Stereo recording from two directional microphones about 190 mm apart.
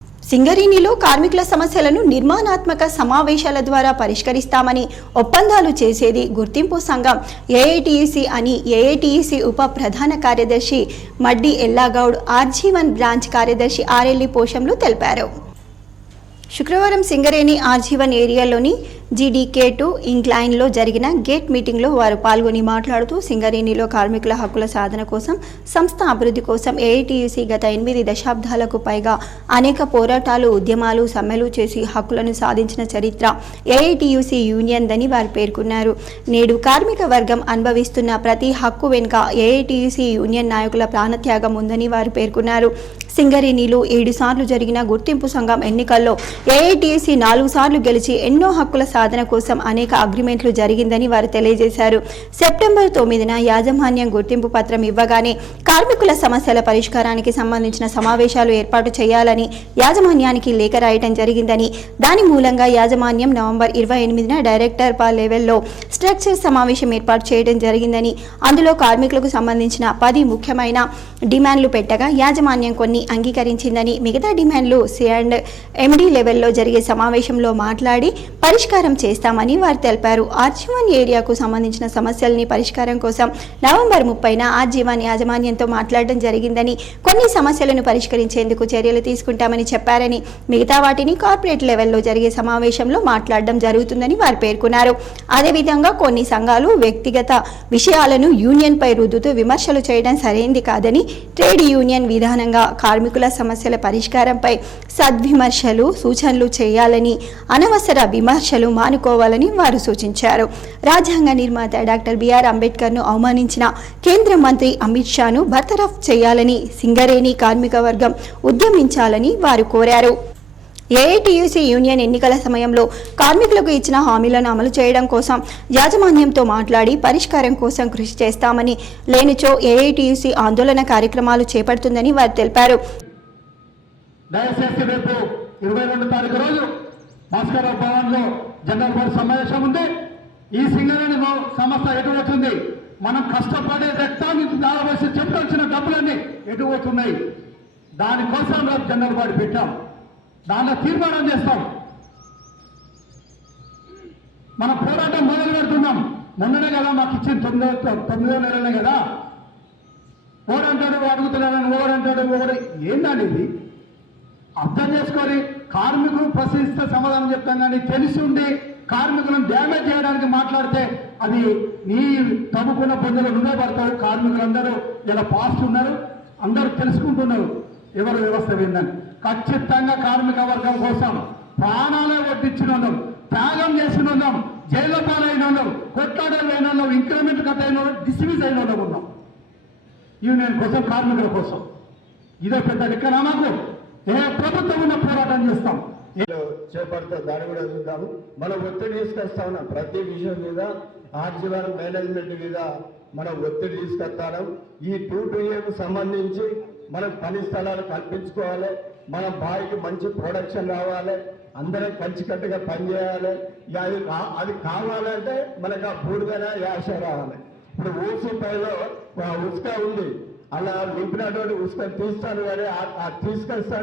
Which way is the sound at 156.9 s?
45° left (ahead or behind).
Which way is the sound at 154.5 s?
45° left (ahead or behind).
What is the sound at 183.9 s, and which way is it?
A man's voice, 50° left (ahead or behind).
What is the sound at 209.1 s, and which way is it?
A man's voice, 15° left (ahead or behind).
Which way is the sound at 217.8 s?
15° left (ahead or behind).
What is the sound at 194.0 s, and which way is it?
Brass instrument, 45° left (ahead or behind).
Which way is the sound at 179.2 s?
50° left (ahead or behind).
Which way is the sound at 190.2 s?
50° left (ahead or behind).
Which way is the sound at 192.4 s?
50° left (ahead or behind).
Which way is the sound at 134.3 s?
50° left (ahead or behind).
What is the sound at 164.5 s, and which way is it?
A man's voice, 45° left (ahead or behind).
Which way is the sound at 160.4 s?
50° left (ahead or behind).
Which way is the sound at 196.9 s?
15° left (ahead or behind).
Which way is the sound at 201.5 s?
15° left (ahead or behind).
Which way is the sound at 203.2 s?
15° left (ahead or behind).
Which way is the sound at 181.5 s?
45° left (ahead or behind).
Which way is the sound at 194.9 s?
50° left (ahead or behind).